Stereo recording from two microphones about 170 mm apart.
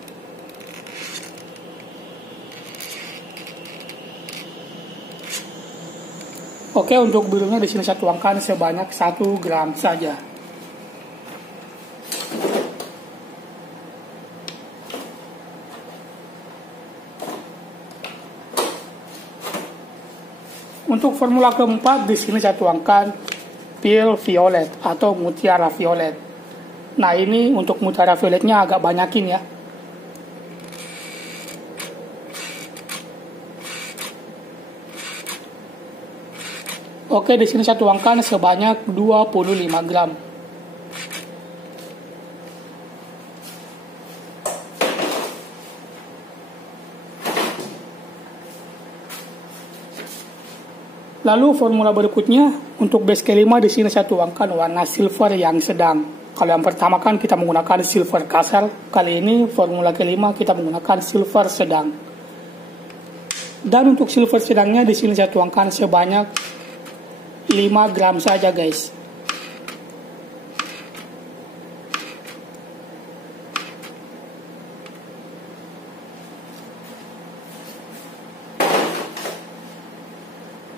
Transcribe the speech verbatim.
Oke, untuk birunya di sini saya tuangkan sebanyak satu gram saja. Untuk formula keempat, di sini saya tuangkan pil violet atau mutiara violet. Nah, ini untuk mutiara violetnya agak banyakin ya. Oke, di sini saya tuangkan sebanyak dua puluh lima gram. Lalu formula berikutnya untuk base kelima di sini saya tuangkan warna silver yang sedang. Kalau yang pertama kan kita menggunakan silver kasar, kali ini formula kelima kita menggunakan silver sedang. Dan untuk silver sedangnya di sini saya tuangkan sebanyak lima gram saja, guys.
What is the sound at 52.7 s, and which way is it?
A woman's voice, 10° right (ahead or behind).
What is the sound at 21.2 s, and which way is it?
Speech, 10° right (ahead or behind).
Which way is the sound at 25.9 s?
25° right (ahead or behind).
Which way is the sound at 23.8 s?
Centre (ahead or behind).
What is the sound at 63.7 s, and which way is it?
Speech, 40° right (ahead or behind).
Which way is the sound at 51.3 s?
30° right (ahead or behind).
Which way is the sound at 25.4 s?
10° right (ahead or behind).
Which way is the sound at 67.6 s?
40° right (ahead or behind).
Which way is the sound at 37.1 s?
30° right (ahead or behind).